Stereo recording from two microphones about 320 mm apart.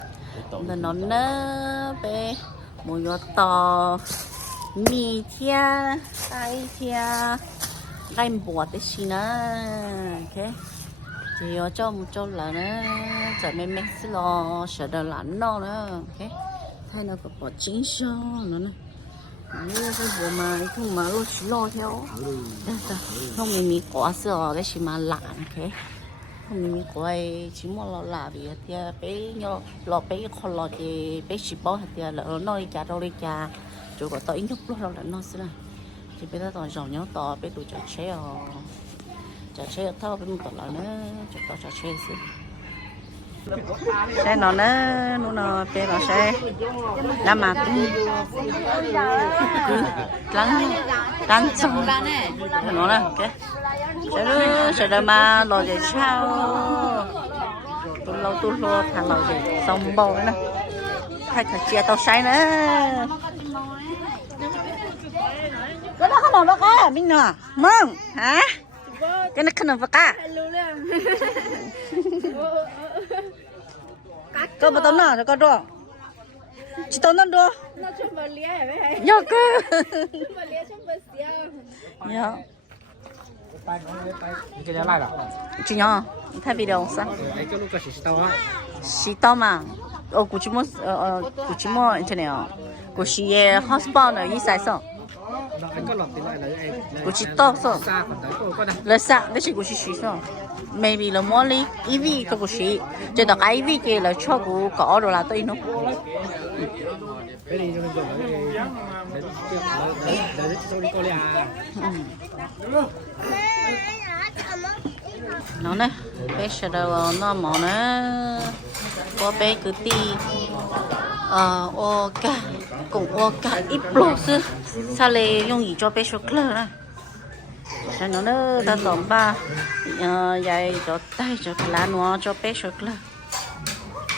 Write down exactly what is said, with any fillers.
那老呢呗，我要到明天带一天来播的是呢 ，OK， 只要做một chỗ là呢，在妹妹是咯，舍得懒咯呢 ，OK， 睇那個播真相了呢，你那個播嘛，你看嘛，落去落條，得得，我妹妹過是哦，個是嘛懶 ，OK。mình mình coi chỉ muốn lo làm vì thì bé nhau lo bé con lo thì bé chỉ bảo thì là nó đi cha đâu đi cha chỗ có tao ít nhất lúc đâu là nó xí này thì bé ta toàn dòng nhau to bé tụi chả chế à chả chế thao bé một tuần là nữa chả tao chả chế xí xe nó nữa nó nó bé nó xe làm mà lăn lăn xong nó nè cái sẽ đó sẽ đó mà lo gì sao tôi lâu tôi lo thằng lo gì xong bò nữa thay thằng chia tao say nữa cái đó không được cả mình nè mông hả cái nó không được cả có bao tao nào cho con đồ chỉ tao nó đồ nhớ cơ nhớ cái này lại rồi chị nhớ thay video sao cái lúc cái xí tao á xí tao mà ờ cụ chỉ mua ờ cụ chỉ mua thế nào cụ chỉ hotspot này ý sai sao cụ chỉ tao sao là sao đấy chỉ cụ chỉ xí sao maybe là mua đi e vê cái cụ chỉ chỉ đọc e vê cái là cho cụ có rồi là tôi nó nó nè bé sẽ đâu nó mỏ nữa có bé cứ đi ờ ô cả cũng ô cả ít lô sư sao lại dùng gì cho bé sốt lơ nè sao nó nữa ta tổng ba ờ dài cho tay cho lá nó cho bé sốt lơ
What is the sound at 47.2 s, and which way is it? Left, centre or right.
A woman's voice, centre.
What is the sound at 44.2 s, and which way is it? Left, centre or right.
Speech, centre.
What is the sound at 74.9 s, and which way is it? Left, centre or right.
A woman's voice, left.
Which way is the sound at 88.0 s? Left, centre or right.
Right.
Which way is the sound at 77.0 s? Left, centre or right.
Left.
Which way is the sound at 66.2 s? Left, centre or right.
Centre.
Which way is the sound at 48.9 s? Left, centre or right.
Centre.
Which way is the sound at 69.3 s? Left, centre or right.
Centre.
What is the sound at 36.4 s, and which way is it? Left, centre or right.
Speech, centre.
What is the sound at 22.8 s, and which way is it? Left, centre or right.
Snake, centre.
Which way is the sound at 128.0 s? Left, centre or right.
Centre.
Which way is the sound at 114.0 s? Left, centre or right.
Left.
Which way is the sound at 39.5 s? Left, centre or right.
Centre.